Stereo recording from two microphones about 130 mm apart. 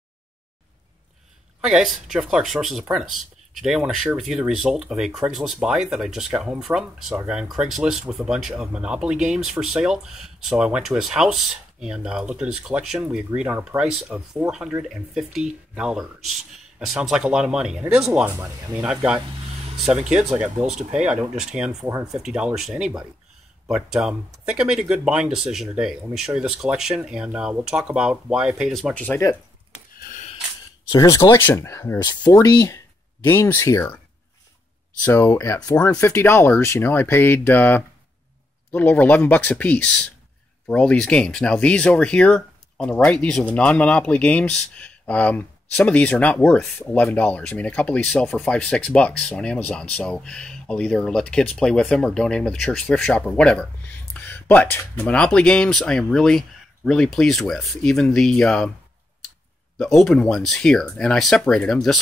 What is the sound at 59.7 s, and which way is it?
Speech, centre (ahead or behind).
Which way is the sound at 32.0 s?
35° left (ahead or behind).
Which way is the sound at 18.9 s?
10° right (ahead or behind).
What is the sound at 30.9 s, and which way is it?
Speech, 25° left (ahead or behind).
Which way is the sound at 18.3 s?
20° right (ahead or behind).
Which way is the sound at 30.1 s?
75° left (ahead or behind).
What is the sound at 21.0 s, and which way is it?
Speech, 5° right (ahead or behind).